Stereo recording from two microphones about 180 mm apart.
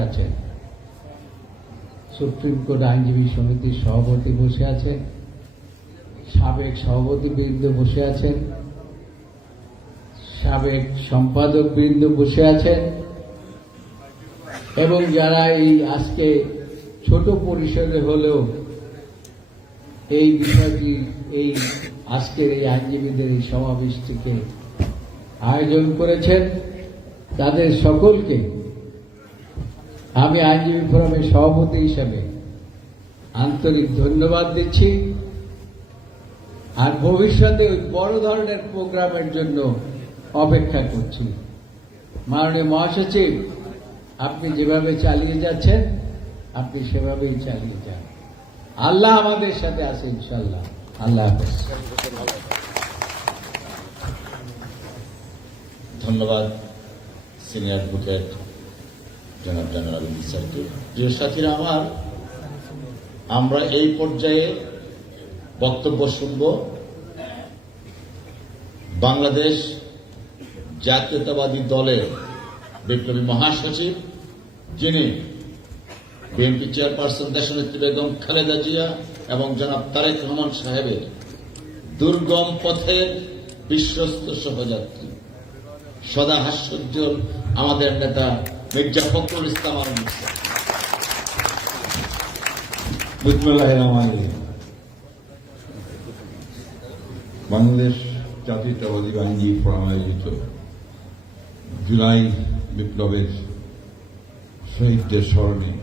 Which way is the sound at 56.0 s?
25° right (ahead or behind).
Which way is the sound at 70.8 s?
25° right (ahead or behind).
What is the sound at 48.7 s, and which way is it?
A man's voice, 25° right (ahead or behind).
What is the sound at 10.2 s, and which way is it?
A man's voice, 25° right (ahead or behind).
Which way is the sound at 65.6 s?
25° right (ahead or behind).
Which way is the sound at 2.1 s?
25° right (ahead or behind).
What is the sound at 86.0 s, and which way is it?
A man's voice, 25° right (ahead or behind).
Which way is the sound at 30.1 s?
25° right (ahead or behind).